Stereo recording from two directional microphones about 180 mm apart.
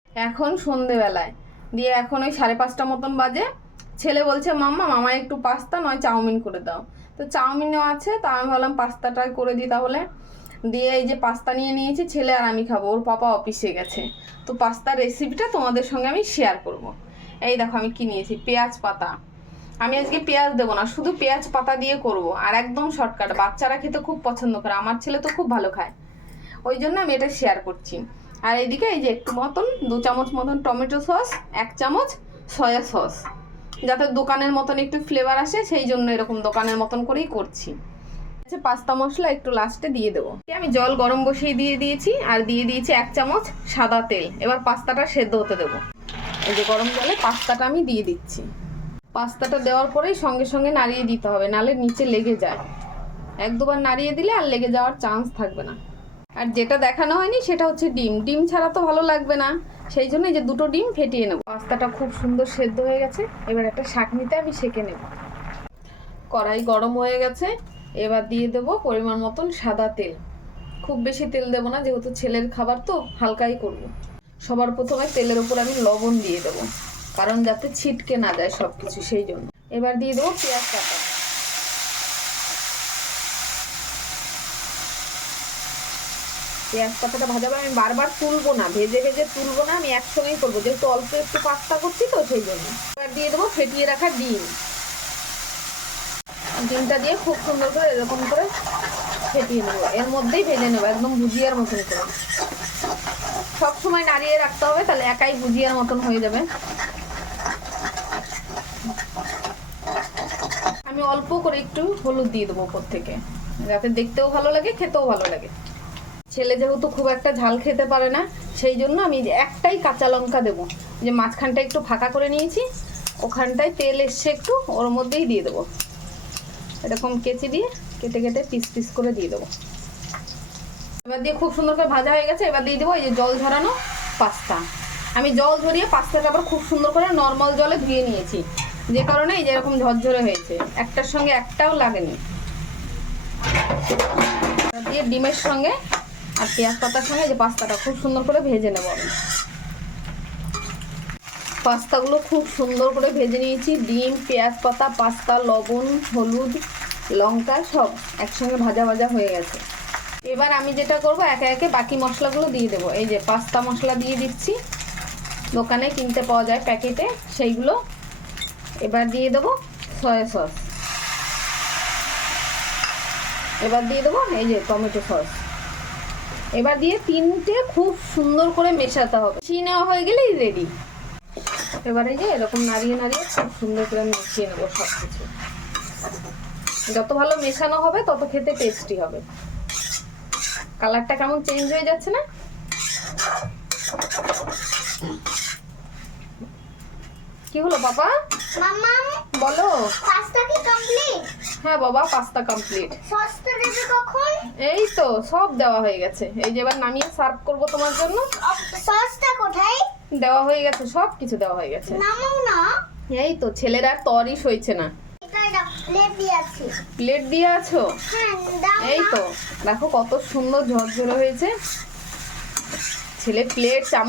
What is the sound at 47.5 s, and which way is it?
Speech, 20° left (ahead or behind).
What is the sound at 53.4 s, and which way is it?
Speech, 30° left (ahead or behind).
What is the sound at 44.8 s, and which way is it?
Speech, 15° left (ahead or behind).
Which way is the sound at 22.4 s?
10° left (ahead or behind).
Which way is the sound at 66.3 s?
35° left (ahead or behind).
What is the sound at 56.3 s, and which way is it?
Speech, 25° left (ahead or behind).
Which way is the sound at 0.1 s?
10° left (ahead or behind).